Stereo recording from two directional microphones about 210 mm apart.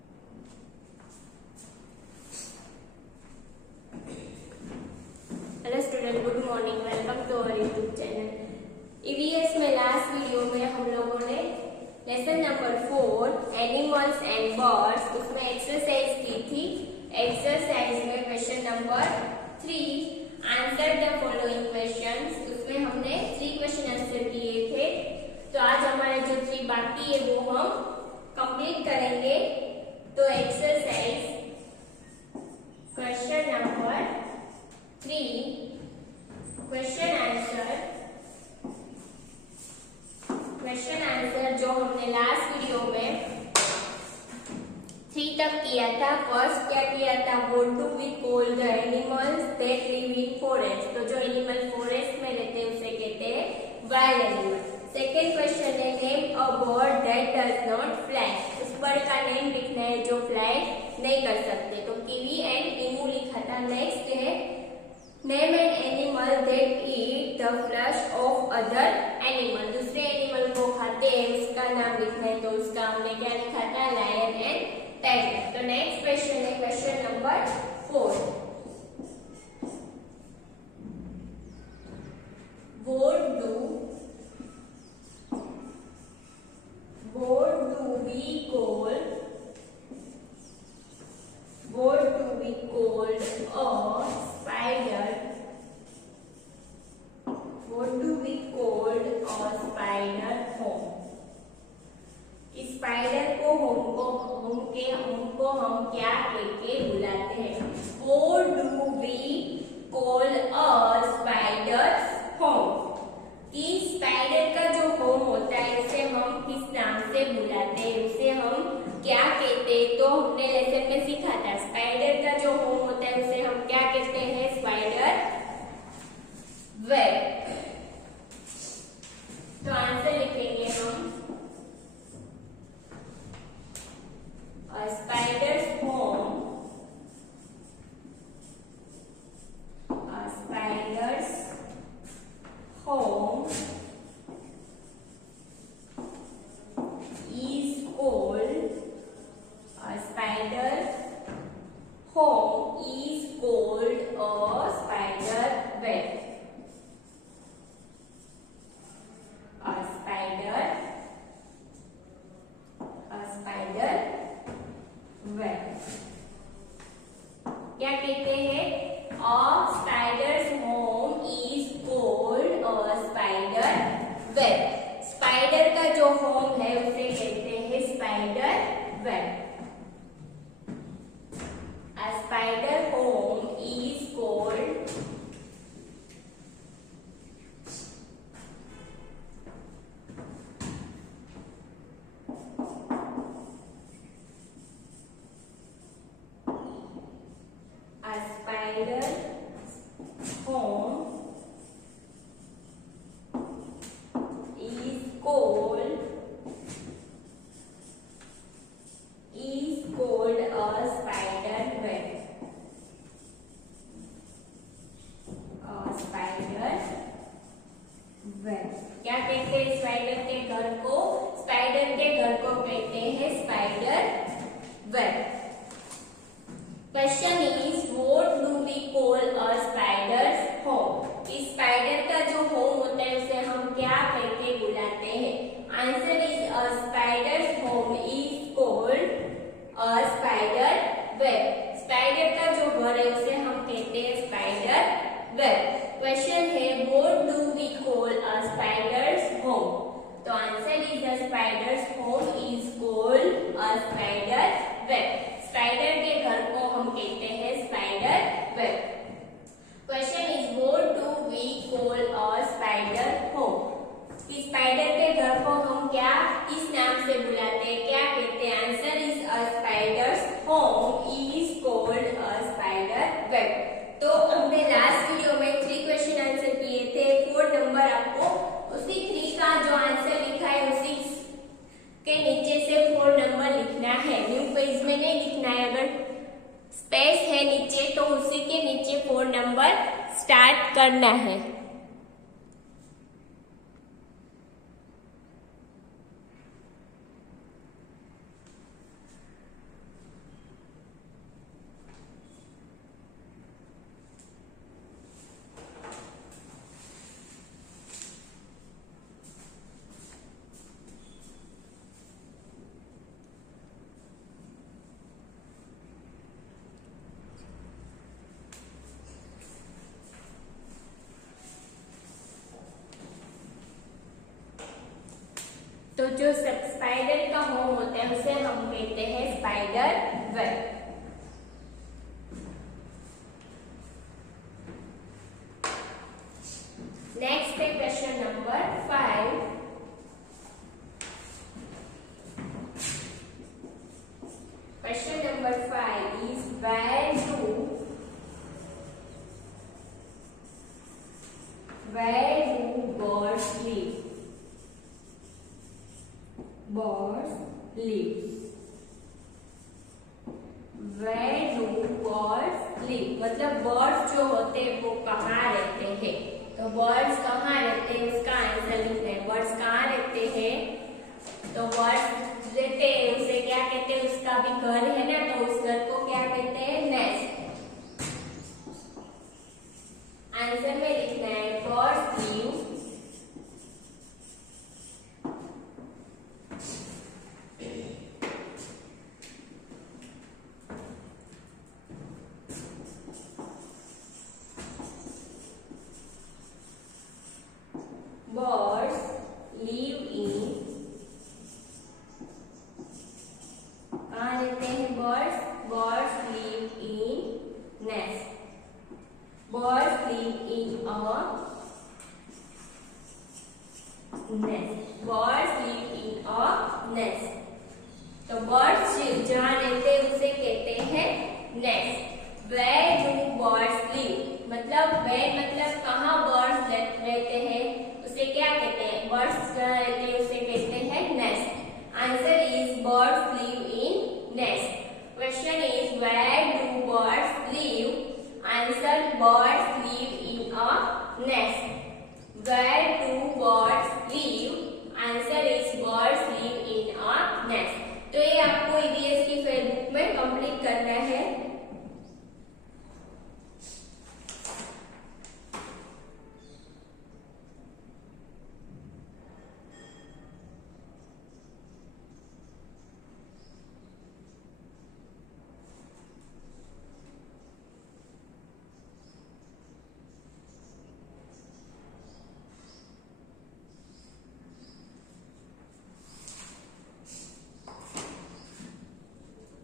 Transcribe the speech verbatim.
Hello student, good morning, welcome to our YouTube channel. EVS में last video में हम लोगों ने lesson number four animals and birds उसमें एक्सरसाइज की थी। एक्सरसाइज में question number three answer the following questions, उसमें हमने थ्री क्वेश्चन आंसर किए थे। तो आज हमारे जो थ्री बाकी है वो हम कंप्लीट करेंगे। तो exercise question number three, question answer question answer जो हमने लास्ट वीडियो में थ्री तक किया था। फर्स्ट क्या किया था, what do we call the animals that live in forest. तो जो एनिमल फॉरेस्ट में रहते हैं उसे कहते हैं वाइल्ड एनिमल। सेकेंड क्वेश्चन है name a bird that does not fly. उस बर्ड का नेम लिखना है जो फ्लाई नहीं कर सकते। तो कीवी एंड ईमू लिखा था। नेक्स्ट है name an animal that eat the flash of other animal. दूसरे एनिमल को खाते हैं उसका नाम लिखना है। तो उसका हमने क्या लिखा था, लायन एंड टाइगर। तो नेक्स्ट क्वेश्चन है question number four, what do what do we call what do we call a spider what do we call a spider home. Spider को होम को होम के हमको हम क्या कहके बुलाते हैं, what do we call a spider home. कि स्पाइडर का जो होम होता है उसे हम किस नाम से बुलाते हैं, उसे हम क्या कहते हैं। तो हमने लेसन में सीखा था स्पाइडर का जो होम होता है उसे हम क्या कहते हैं, स्पाइडर वेब। तो आंसर लिखेंगे हम A spider's home, a spider's home is called, a spider home is called a spider web. A spider, a spider web क्या कहते हैं, a spider's home is called a spider web। Spider का जो home है उसे कहते हैं spider web. A spider home is called A spider home is called is called a spider web. A spider web क्या कहते हैं, स्पाइडर के घर को स्पाइडर के घर को कहते हैं spider web. Question is what do we call a spiders home. इस स्पाइडर का जो होम होता है उसे हम क्या करके बुलाते हैं। Answer is a spiders home is called a spider web. Spider का जो घर है उसे हम कहते हैं स्पाइडर वेब। क्वेश्चन है what do we call a spiders home. तो answer is a spiders home is called a spider web. Spider के घर को हम कहते हैं spider web. Question is what do we call a spider home? इस spider के घर को हम क्या इस नाम से बुलाते हैं, क्या कहते हैं? Answer is a spiders home is called a spider web. तो हमने लास्ट वीडियो में थ्री क्वेश्चन आंसर किए थे। फोर नंबर आपको उसी थ्री का जो आंसर लिखा है उसी के नीचे से फोर नंबर लिखना है। न्यू पेज में नहीं लिखना है, अगर स्पेस है नीचे तो उसी के नीचे फोर नंबर स्टार्ट करना है। तो जो स्पाइडर का होम होता है उसे हम कहते हैं स्पाइडर वेब। नेक्स्ट है question number five. Question number five is where do where do birds live? Birds live. Where do birds live? मतलब बर्ड्स जो होते हैं वो कहाँ रहते हैं? तो बर्ड्स कहाँ रहते हैं उसका आंसर लिखते हैं। बर्ड्स कहाँ रहते हैं? तो बर्ड्स रहते हैं उसे क्या कहते हैं? उसका भी घर है ना, तो उस घर को क्या कहते हैं? नेस्ट। आंसर में लिखना है birds live Birds live in, कहाँ रहते हैं birds? Birds live in nest. Birds live in a nest. Birds live in a nest. तो birds जहाँ रहते हैं उसे कहते हैं nest. Where do birds live? मतलब where मतलब कहाँ birds रहते हैं उसे क्या कहते हैं? बर्ड्स जहाँ रहते हैं उसे कहते हैं nest. Answer is birds live in nest. Question is where do birds live? Answer birds live in a nest. Where do birds live? Answer is birds live in a nest. तो ये आपको EVS की fair book में complete करना है।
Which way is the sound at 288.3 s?
25° left (ahead or behind).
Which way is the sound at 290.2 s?
35° left (ahead or behind).